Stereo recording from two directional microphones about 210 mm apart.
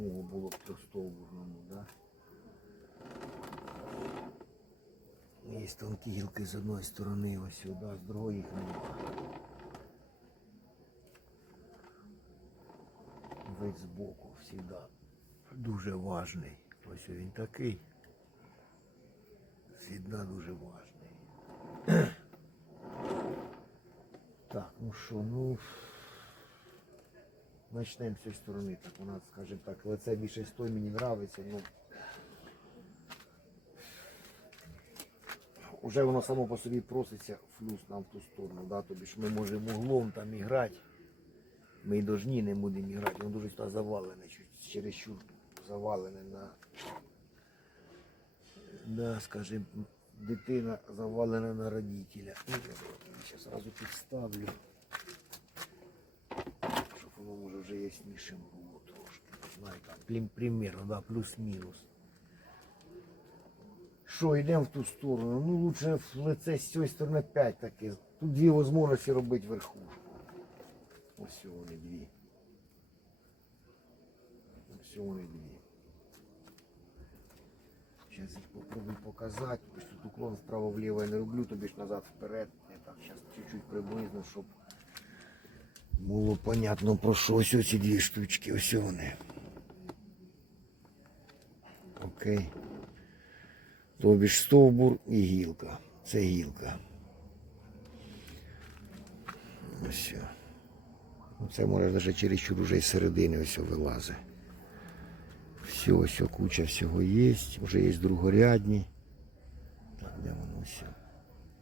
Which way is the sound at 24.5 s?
10° right (ahead or behind).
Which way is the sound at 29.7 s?
10° right (ahead or behind).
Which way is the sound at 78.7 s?
Centre (ahead or behind).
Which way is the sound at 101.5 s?
35° right (ahead or behind).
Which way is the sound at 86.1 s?
20° right (ahead or behind).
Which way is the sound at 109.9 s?
40° right (ahead or behind).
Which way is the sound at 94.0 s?
40° right (ahead or behind).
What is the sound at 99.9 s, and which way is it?
Speech, 45° right (ahead or behind).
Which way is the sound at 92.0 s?
40° right (ahead or behind).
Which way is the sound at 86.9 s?
25° right (ahead or behind).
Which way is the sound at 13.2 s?
Centre (ahead or behind).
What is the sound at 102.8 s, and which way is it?
Speech, 35° right (ahead or behind).